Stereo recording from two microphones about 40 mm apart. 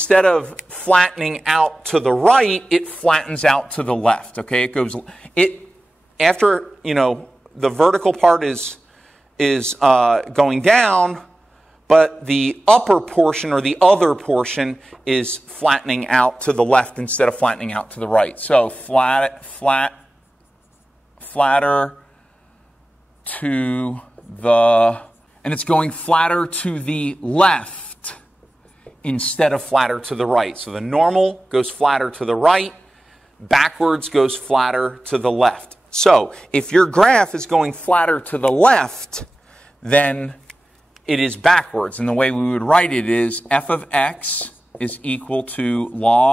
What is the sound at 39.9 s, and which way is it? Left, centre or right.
Speech, left.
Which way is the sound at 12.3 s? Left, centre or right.
Centre.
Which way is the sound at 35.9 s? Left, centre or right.
Centre.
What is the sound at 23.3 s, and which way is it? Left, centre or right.
Speech, left.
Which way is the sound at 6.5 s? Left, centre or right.
Centre.